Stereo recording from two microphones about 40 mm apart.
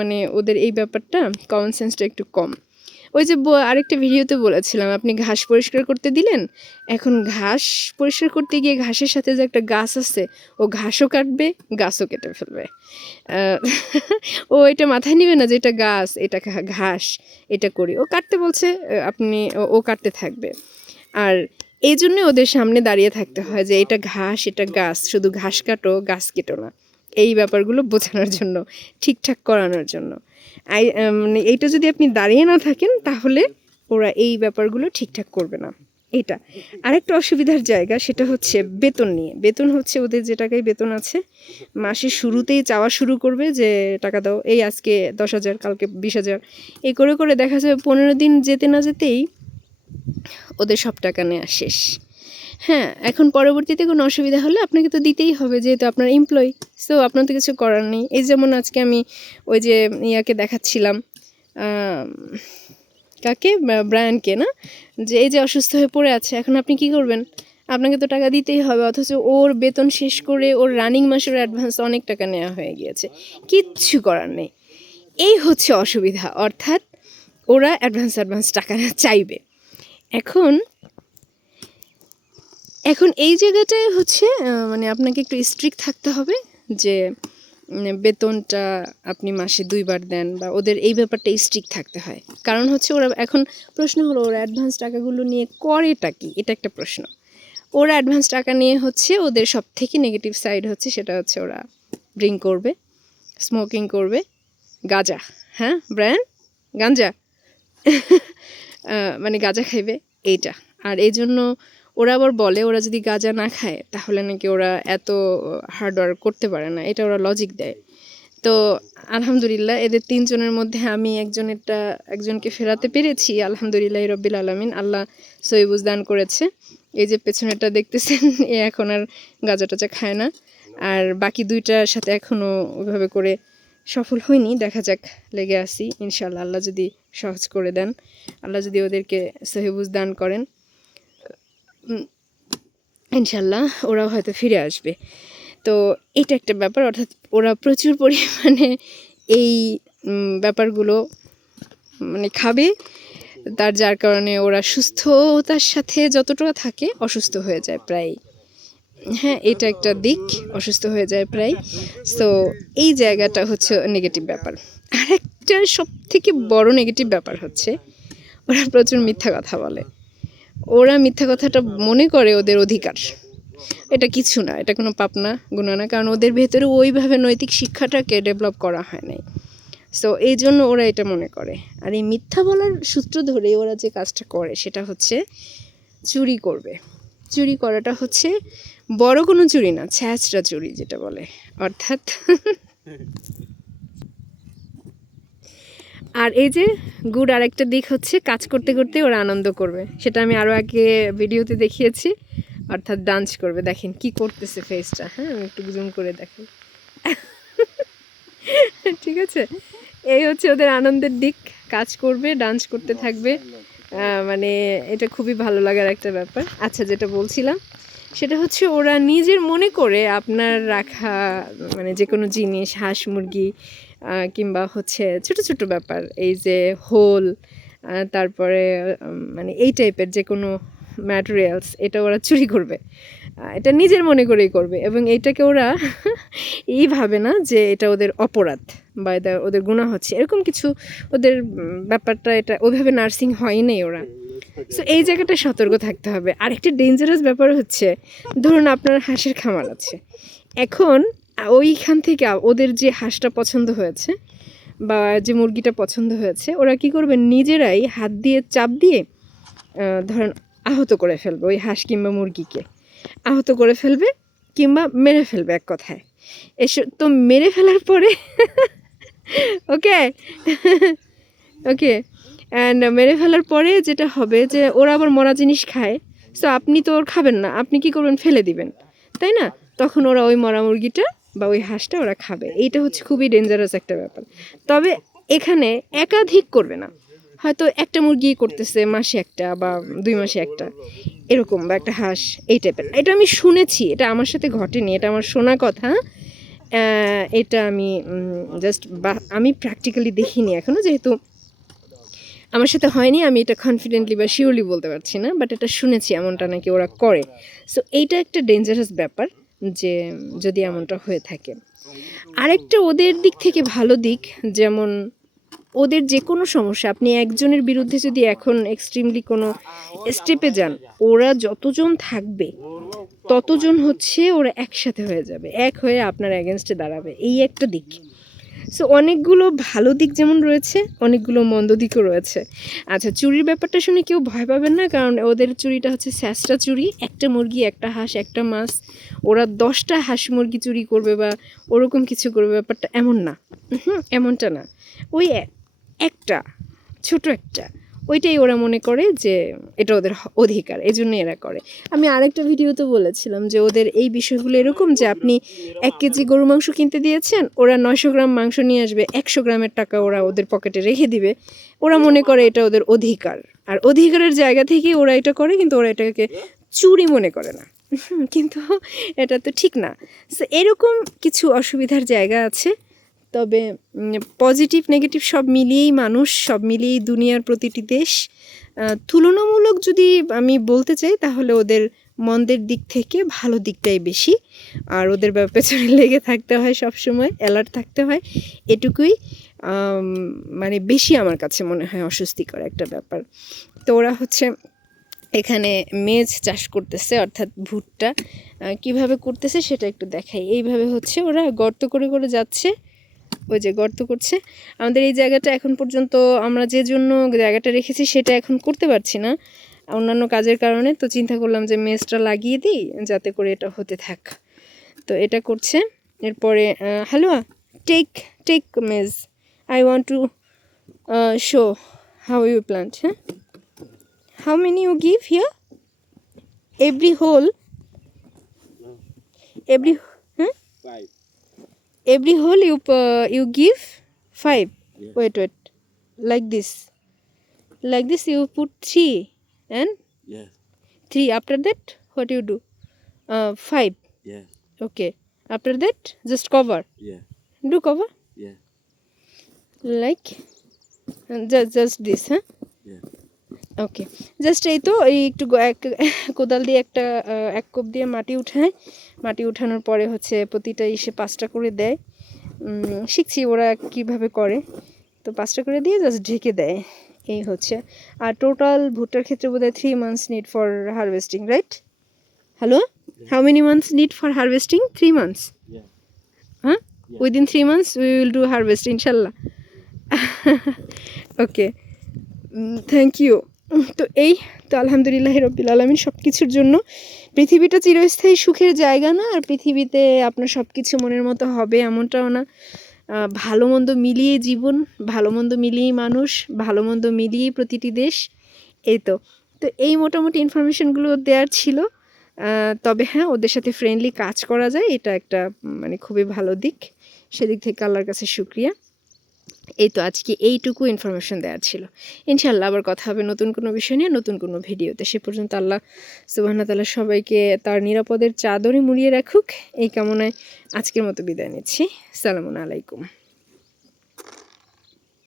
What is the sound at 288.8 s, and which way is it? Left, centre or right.
Speech, centre.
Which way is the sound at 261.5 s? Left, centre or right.
Right.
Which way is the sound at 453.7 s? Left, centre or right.
Centre.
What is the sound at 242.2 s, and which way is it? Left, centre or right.
Speech, right.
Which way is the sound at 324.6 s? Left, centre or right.
Right.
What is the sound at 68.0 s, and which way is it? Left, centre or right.
Speech, right.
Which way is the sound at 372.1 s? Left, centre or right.
Centre.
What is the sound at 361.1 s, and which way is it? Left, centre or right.
Speech, right.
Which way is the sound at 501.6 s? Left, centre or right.
Right.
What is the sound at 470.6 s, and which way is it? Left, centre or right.
Speech, centre.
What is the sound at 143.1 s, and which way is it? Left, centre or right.
A woman's voice, centre.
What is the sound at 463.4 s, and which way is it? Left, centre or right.
Speech, centre.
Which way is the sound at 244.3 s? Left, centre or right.
Right.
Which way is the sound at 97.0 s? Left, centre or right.
Right.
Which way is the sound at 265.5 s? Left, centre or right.
Centre.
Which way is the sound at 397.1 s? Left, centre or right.
Right.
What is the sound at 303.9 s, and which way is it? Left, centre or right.
Speech, right.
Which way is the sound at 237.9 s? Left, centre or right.
Right.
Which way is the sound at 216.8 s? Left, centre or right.
Left.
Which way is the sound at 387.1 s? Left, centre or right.
Left.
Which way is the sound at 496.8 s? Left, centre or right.
Right.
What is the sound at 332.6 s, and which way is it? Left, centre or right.
A woman's voice, centre.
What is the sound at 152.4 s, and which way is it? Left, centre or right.
Speech, right.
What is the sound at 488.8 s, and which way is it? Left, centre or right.
Speech, right.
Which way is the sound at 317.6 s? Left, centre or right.
Right.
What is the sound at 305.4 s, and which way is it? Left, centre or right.
Speech, right.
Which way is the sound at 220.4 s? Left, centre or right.
Left.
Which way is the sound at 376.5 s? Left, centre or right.
Left.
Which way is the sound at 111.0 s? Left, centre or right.
Centre.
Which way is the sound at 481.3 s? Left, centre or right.
Centre.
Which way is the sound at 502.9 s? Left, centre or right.
Right.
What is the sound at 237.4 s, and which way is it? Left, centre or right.
Speech, right.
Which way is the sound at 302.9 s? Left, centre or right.
Right.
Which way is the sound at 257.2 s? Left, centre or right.
Right.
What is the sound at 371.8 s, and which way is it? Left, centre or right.
Speech, left.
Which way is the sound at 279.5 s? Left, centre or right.
Right.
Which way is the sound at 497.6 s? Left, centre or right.
Right.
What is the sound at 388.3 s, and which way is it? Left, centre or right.
Speech, centre.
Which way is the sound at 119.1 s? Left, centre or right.
Centre.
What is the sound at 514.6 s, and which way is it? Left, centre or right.
Speech, right.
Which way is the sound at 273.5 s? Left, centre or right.
Right.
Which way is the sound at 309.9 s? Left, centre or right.
Centre.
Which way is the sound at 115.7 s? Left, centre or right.
Centre.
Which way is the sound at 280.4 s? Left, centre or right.
Centre.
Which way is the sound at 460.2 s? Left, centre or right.
Right.